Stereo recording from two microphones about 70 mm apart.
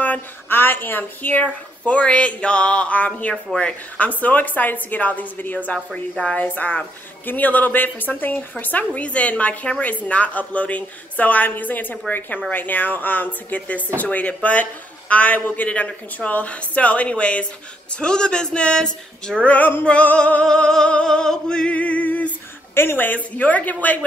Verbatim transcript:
I am here for it, y'all. I'm here for it. I'm so excited to get all these videos out for you guys. Um, give me a little bit for something. For some reason, my camera is not uploading, so I'm using a temporary camera right now um, to get this situated, but I will get it under control. So anyways, to the business. Drum roll, please. Anyways, your giveaway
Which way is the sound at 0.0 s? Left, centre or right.
Left.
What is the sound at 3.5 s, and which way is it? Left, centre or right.
A woman's voice, centre.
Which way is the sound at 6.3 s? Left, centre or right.
Left.